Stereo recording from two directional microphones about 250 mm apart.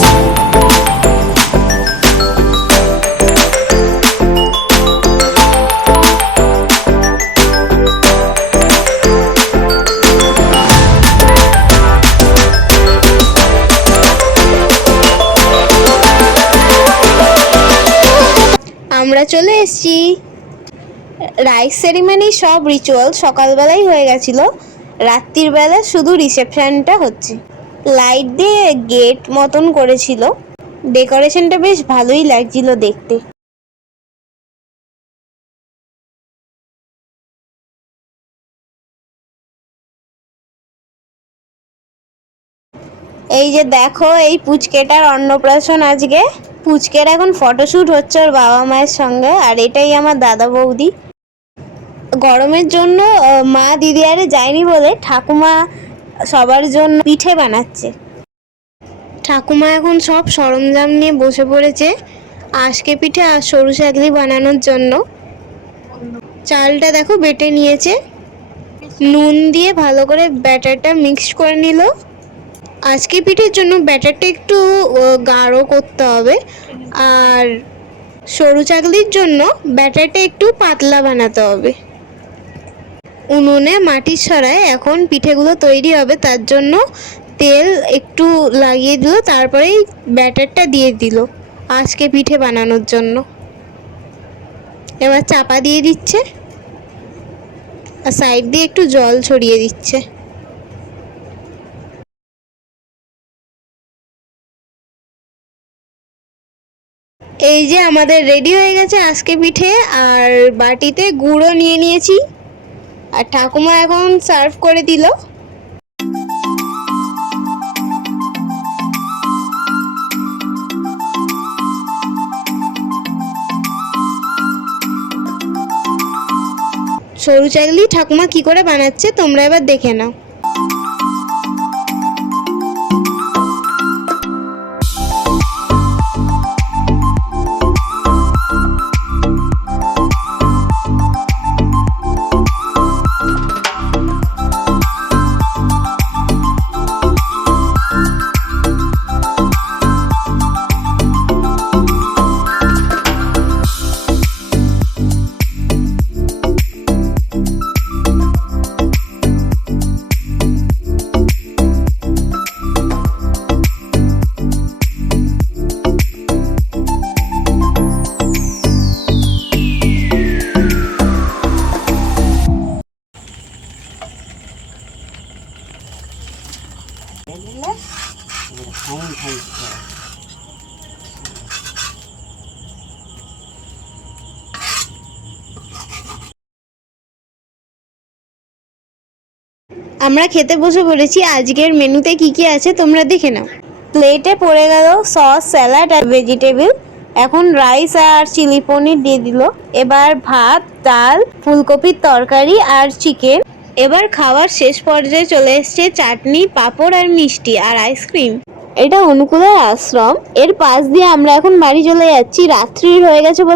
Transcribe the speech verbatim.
আমরা চলে এসেছি। রাইস সেরিমনি সব রিচুয়াল সকালবেলাই হয়ে গেছিল, রাত্রির বেলা শুধু রিসেপশনটা হচ্ছে। লাইট দিয়ে গেট মতন করেছিল, ডেকোরেশনটা বেশ ভালোই লাগছিল দেখতে। এই যে দেখো, এই পুচকেটার অন্নপ্রাশন আজকে। পুচকের এখন ফটোশ্যুট হচ্ছে ওর বাবা মায়ের সঙ্গে, আর এটাই আমার দাদা বৌদি। গরমের জন্য মা দিদি আরে যায়নি বলে ঠাকুমা সবার জন্য পিঠে বানাচ্ছে। ঠাকুমা এখন সব সরঞ্জাম নিয়ে বসে পড়েছে আজকে পিঠে আর সরু চাকলি বানানোর জন্য। চালটা দেখো বেটে নিয়েছে, নুন দিয়ে ভালো করে ব্যাটারটা মিক্স করে নিল। আজকে পিঠের জন্য ব্যাটারটা একটু গাঢ় করতে হবে, আর সরু চাকলির জন্য ব্যাটারটা একটু পাতলা বানাতে হবে। উনুনে মাটির সরায় এখন পিঠেগুলো তৈরি হবে, তার জন্য তেল একটু লাগিয়ে দিল, তারপরেই ব্যাটারটা দিয়ে দিল আজকে পিঠে বানানোর জন্য। এবার চাপা দিয়ে দিচ্ছে আর সাইড দিয়ে একটু জল ছড়িয়ে দিচ্ছে। এই যে আমাদের রেডি হয়ে গেছে আজকে পিঠে, আর বাটিতে গুঁড়ো নিয়ে নিয়েছি, আর ঠাকুমা এখন সার্ভ করে দিল। সরু চাকলি ঠাকুমা কি করে বানাচ্ছে তোমরা এবার দেখে নাও। আমরা খেতে বসে পড়েছি। আজকের মেনুতে কি কি আছে তোমরা দেখে নাও। প্লেটে পড়ে গেল সস, স্যালাড আর ভেজিটেবল। এখন রাইস আর চিলি পনির দিয়ে দিল। এবার ভাত, ডাল, ফুলকপির তরকারি আর চিকেন। এবার খাওয়ার শেষ পর্যায়ে চলে এসছে চাটনি, পাঁপড় আর মিষ্টি আর আইসক্রিম। এটা অনুকূলের আশ্রম, এর পাশ দিয়ে আমরা এখন বাড়ি চলে যাচ্ছি। রাত্রি হয়ে গেছে বলে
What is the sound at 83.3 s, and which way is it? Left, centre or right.
A woman's voice, right.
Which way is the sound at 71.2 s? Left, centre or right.
Right.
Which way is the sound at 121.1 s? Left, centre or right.
Centre.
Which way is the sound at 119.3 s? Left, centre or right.
Centre.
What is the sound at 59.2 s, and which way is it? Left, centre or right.
A woman's voice, right.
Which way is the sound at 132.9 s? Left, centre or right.
Centre.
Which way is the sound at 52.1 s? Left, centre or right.
Right.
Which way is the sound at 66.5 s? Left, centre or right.
Right.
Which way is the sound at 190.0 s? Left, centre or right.
Right.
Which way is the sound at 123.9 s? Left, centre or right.
Centre.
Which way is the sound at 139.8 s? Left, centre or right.
Centre.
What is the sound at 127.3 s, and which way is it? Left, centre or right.
A woman's voice, right.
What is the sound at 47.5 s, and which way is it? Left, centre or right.
A woman's voice, right.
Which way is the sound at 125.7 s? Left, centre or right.
Centre.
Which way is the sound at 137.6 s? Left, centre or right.
Centre.